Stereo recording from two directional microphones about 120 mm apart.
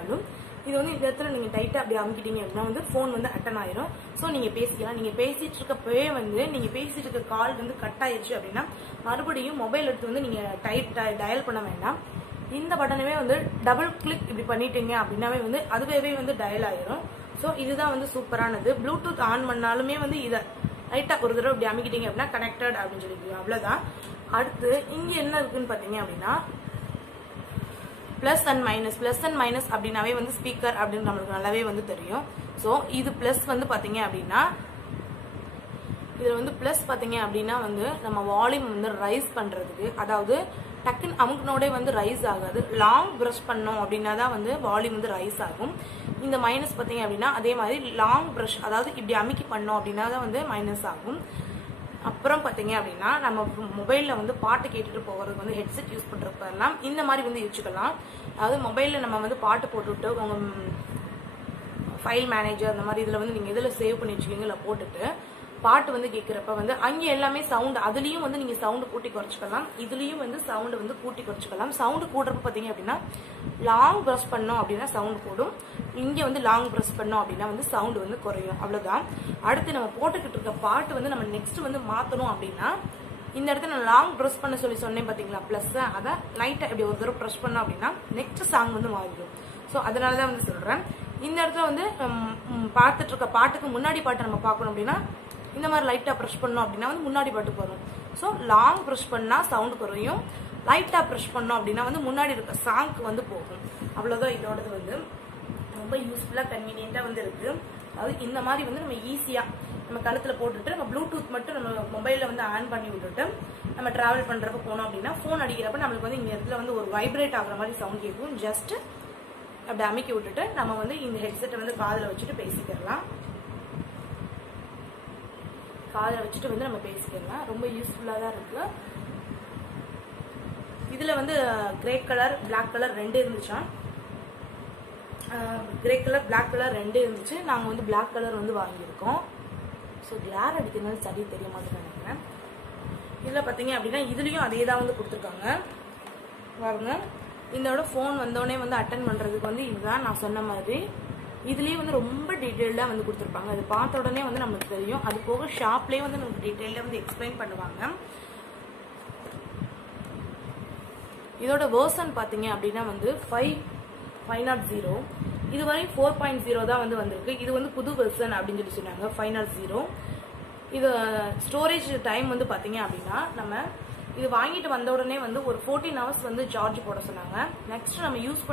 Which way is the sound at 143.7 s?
5° right (ahead or behind).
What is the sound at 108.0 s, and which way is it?
A woman's voice, 15° right (ahead or behind).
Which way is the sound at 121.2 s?
15° right (ahead or behind).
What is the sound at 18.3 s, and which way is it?
A woman's voice, 5° right (ahead or behind).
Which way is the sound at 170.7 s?
5° right (ahead or behind).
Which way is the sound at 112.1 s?
15° right (ahead or behind).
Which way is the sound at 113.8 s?
15° right (ahead or behind).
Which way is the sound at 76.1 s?
Centre (ahead or behind).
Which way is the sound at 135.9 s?
15° right (ahead or behind).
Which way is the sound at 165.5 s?
10° right (ahead or behind).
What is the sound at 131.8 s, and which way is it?
A woman's voice, 15° right (ahead or behind).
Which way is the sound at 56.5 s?
10° right (ahead or behind).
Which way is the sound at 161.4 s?
Centre (ahead or behind).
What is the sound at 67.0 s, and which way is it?
Speech, 10° right (ahead or behind).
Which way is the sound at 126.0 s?
15° right (ahead or behind).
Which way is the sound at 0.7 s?
20° right (ahead or behind).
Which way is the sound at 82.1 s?
Centre (ahead or behind).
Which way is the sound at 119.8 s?
Centre (ahead or behind).